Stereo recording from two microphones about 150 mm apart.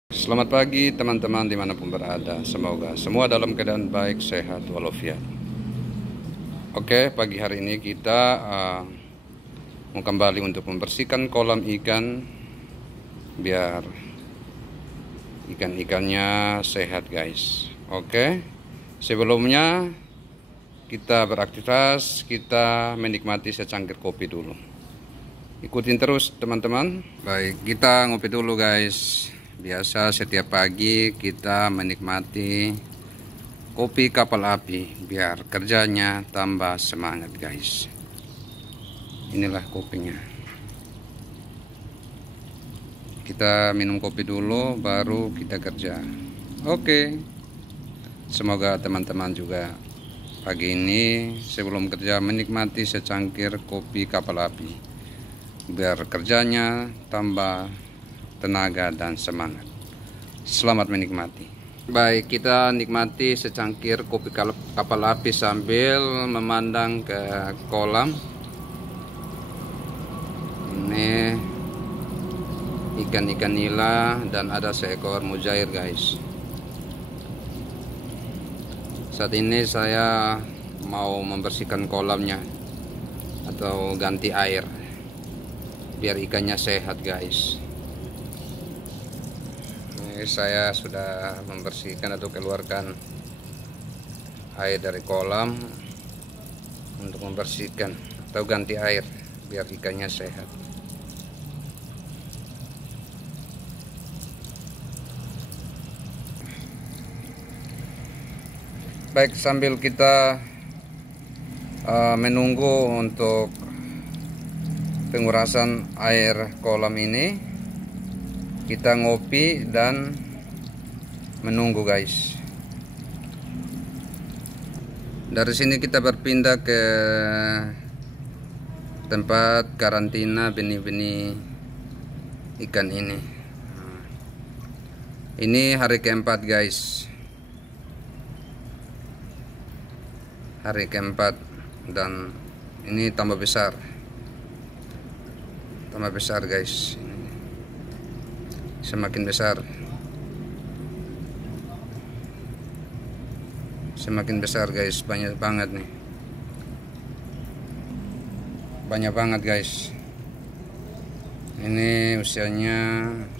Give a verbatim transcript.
Selamat pagi teman-teman dimanapun berada. Semoga semua dalam keadaan baik, sehat, walafiat. Oke, pagi hari ini kita uh, mau kembali untuk membersihkan kolam ikan biar ikan-ikannya sehat, guys. Oke, sebelumnya kita beraktivitas, kita menikmati secangkir kopi dulu. Ikutin terus teman-teman. Baik, kita ngopi dulu, guys. Biasa setiap pagi kita menikmati kopi kapal api biar kerjanya tambah semangat, guys. Inilah kopinya. Kita minum kopi dulu baru kita kerja. Oke. Semoga teman-teman juga pagi ini sebelum kerja menikmati secangkir kopi kapal api biar kerjanya tambah tenaga dan semangat. Selamat menikmati. Baik, kita nikmati secangkir kopi kapal api sambil memandang ke kolam. Ini ikan-ikan nila dan ada seekor mujair, guys. Saat ini saya mau membersihkan kolamnya atau ganti air biar ikannya sehat, guys. Saya sudah membersihkan atau keluarkan air dari kolam untuk membersihkan atau ganti air biar ikannya sehat. Baik, sambil kita uh, menunggu untuk pengurasan air kolam ini, kita ngopi dan menunggu, guys. Dari sini kita berpindah ke tempat karantina benih-benih ikan ini. Ini hari keempat, guys. Hari keempat dan ini tambah besar. Tambah besar, guys. Semakin besar, semakin besar, guys. Banyak banget nih, banyak banget, guys. Ini usianya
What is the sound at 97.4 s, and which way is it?
Speech, 10° left (ahead or behind).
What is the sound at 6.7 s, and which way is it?
A man's voice, 10° left (ahead or behind).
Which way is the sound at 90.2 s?
5° left (ahead or behind).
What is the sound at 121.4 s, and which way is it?
Speech, 10° left (ahead or behind).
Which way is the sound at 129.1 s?
5° right (ahead or behind).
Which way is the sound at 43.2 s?
15° left (ahead or behind).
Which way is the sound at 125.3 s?
Centre (ahead or behind).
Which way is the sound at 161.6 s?
5° right (ahead or behind).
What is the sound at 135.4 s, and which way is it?
Speech, 5° right (ahead or behind).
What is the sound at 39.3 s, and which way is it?
Speech, 5° left (ahead or behind).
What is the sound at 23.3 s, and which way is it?
Speech, 10° left (ahead or behind).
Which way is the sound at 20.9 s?
10° left (ahead or behind).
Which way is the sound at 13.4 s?
10° left (ahead or behind).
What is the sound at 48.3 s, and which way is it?
Speech, 15° left (ahead or behind).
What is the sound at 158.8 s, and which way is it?
Speech, 5° right (ahead or behind).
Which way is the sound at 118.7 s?
10° left (ahead or behind).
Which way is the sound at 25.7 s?
10° left (ahead or behind).